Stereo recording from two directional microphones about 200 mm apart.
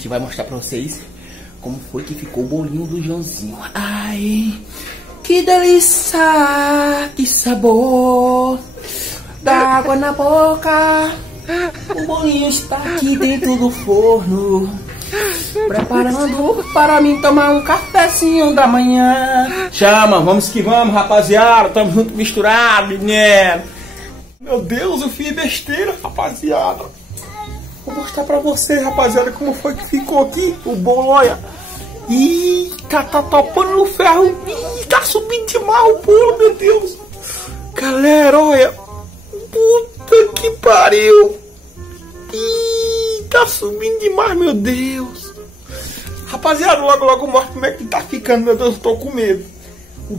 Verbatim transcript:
A gente vai mostrar pra vocês como foi que ficou o bolinho do Joãozinho. Ai, que delícia, que sabor, dá água na boca. O bolinho está aqui dentro do forno, preparando para mim tomar um cafezinho da manhã. Chama, vamos que vamos, rapaziada. Tamo junto misturado, né? Meu Deus, eu fiz besteira, rapaziada. Vou mostrar pra vocês, rapaziada, como foi que ficou aqui o bolo, olha. Eita, tá topando no ferro. Ih, tá subindo demais o bolo, meu Deus. Galera, olha. Puta que pariu. Ih, tá subindo demais, meu Deus. Rapaziada, logo logo eu mostro como é que tá ficando, meu Deus, eu tô com medo.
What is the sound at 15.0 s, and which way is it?
Speech, centre (ahead or behind).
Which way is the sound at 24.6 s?
Centre (ahead or behind).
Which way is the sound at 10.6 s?
15° right (ahead or behind).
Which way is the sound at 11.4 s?
Centre (ahead or behind).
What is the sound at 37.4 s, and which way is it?
Speech, 5° right (ahead or behind).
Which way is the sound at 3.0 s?
10° right (ahead or behind).